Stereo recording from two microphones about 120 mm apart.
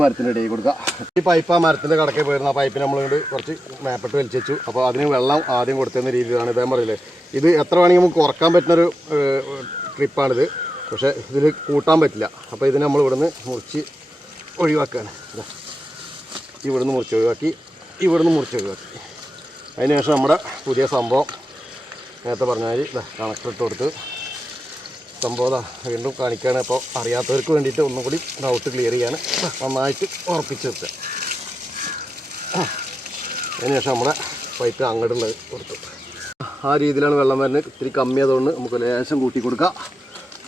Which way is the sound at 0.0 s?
Centre (ahead or behind).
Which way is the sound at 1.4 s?
35° right (ahead or behind).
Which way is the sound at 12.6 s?
25° right (ahead or behind).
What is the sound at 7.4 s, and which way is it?
Speech, 25° right (ahead or behind).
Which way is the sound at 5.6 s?
10° right (ahead or behind).